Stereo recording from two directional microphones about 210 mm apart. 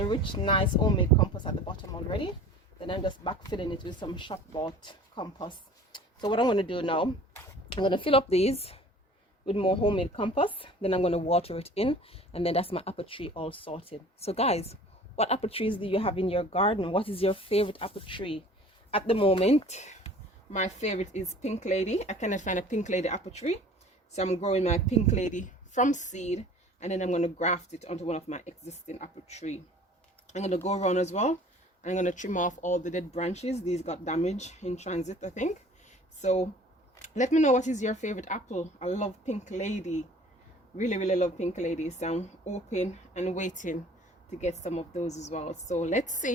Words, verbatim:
a rich, nice homemade compost at the bottom already. Then I'm just backfilling it with some shop bought compost. So what I'm going to do now, I'm going to fill up these with more homemade compost. Then I'm going to water it in, and then that's my apple tree all sorted. So guys, what apple trees do you have in your garden? What is your favorite apple tree? At the moment, my favorite is Pink Lady. I cannot find a Pink Lady apple tree, so I'm growing my Pink Lady from seed, and then I'm going to graft it onto one of my existing apple tree. I'm going to go around as well. I'm going to trim off all the dead branches. These got damaged in transit, I think. So let me know what is your favorite apple. I love Pink Lady. Really, really love Pink Lady. So I'm open and waiting to get some of those as well. So let's see.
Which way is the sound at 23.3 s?
30° left (ahead or behind).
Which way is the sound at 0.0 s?
20° left (ahead or behind).